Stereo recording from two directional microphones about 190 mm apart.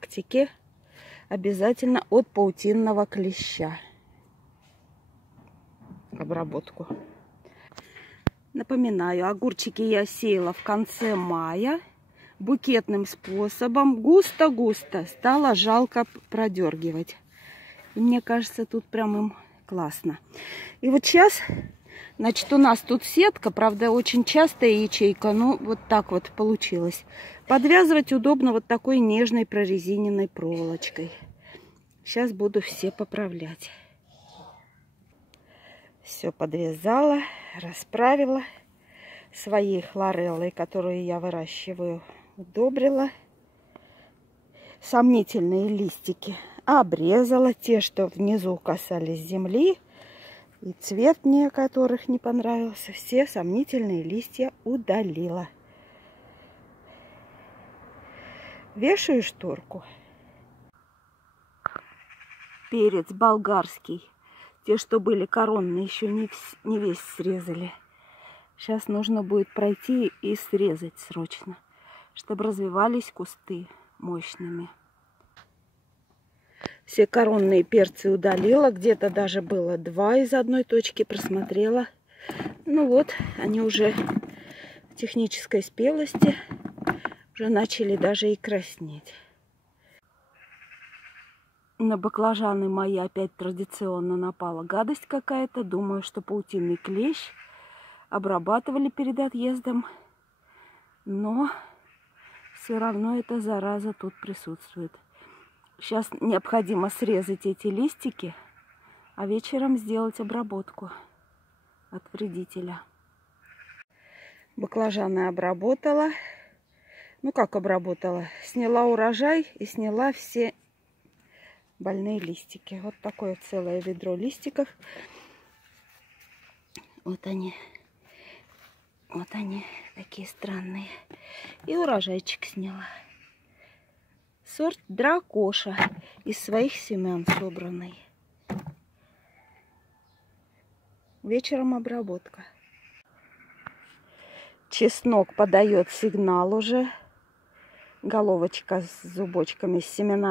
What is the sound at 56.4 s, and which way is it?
Snort, 15° right (ahead or behind).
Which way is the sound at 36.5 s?
10° right (ahead or behind).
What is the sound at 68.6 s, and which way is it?
Speech, 30° left (ahead or behind).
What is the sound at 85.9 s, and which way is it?
Speech, 10° right (ahead or behind).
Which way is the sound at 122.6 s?
5° right (ahead or behind).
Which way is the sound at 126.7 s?
5° left (ahead or behind).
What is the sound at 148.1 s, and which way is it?
Speech, 15° left (ahead or behind).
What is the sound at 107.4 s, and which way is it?
Speech, 20° left (ahead or behind).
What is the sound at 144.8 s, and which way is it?
Speech, 10° left (ahead or behind).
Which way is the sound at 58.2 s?
10° right (ahead or behind).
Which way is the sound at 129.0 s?
10° left (ahead or behind).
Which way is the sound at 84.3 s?
Centre (ahead or behind).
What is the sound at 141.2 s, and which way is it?
Speech, centre (ahead or behind).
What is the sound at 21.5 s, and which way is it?
Speech, 15° right (ahead or behind).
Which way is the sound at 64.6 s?
15° left (ahead or behind).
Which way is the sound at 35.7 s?
10° right (ahead or behind).